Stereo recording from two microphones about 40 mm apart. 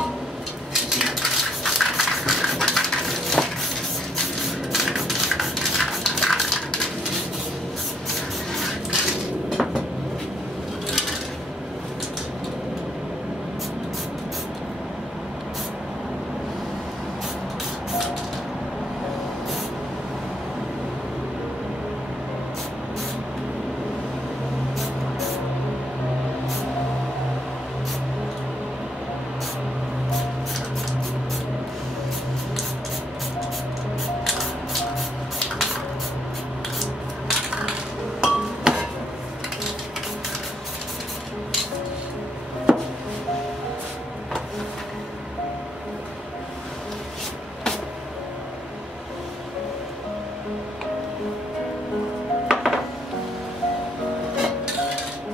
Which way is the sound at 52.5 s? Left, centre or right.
Centre.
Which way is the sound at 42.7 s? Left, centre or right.
Right.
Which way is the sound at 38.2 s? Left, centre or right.
Centre.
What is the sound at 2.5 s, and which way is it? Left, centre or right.
Coin, centre.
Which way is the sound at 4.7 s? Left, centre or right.
Centre.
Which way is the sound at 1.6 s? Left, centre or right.
Centre.